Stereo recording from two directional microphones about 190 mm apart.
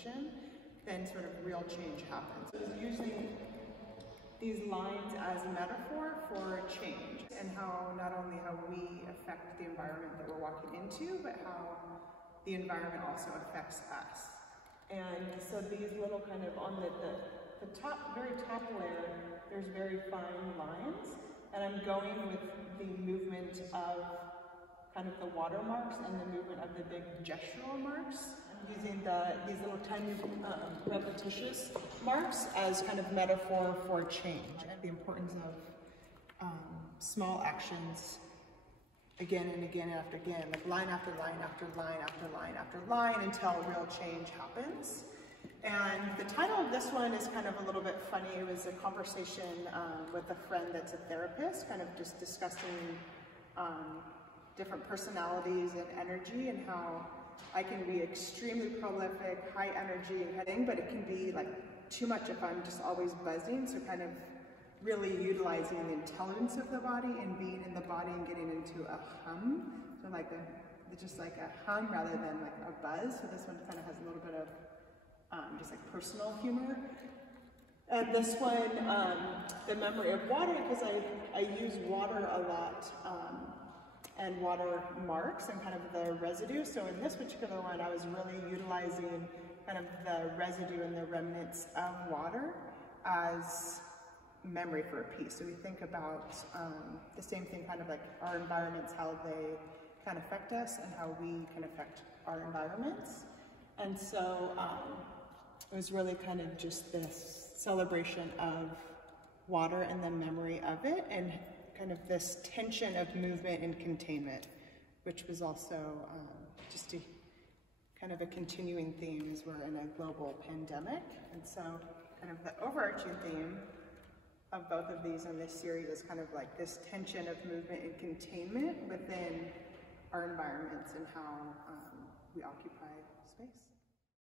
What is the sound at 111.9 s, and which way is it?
A woman's voice, 45° right (ahead or behind).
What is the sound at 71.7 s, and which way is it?
A woman's voice, 20° right (ahead or behind).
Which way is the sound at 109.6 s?
40° right (ahead or behind).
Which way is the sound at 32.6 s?
20° right (ahead or behind).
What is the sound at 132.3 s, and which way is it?
A woman's voice, 15° right (ahead or behind).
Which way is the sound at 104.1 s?
20° right (ahead or behind).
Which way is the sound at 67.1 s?
20° right (ahead or behind).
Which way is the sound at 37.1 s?
35° right (ahead or behind).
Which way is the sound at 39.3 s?
25° right (ahead or behind).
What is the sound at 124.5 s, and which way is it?
A woman's voice, 15° right (ahead or behind).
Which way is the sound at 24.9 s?
5° right (ahead or behind).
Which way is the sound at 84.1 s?
15° right (ahead or behind).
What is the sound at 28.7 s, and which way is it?
A man's voice, 15° right (ahead or behind).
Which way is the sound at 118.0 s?
35° right (ahead or behind).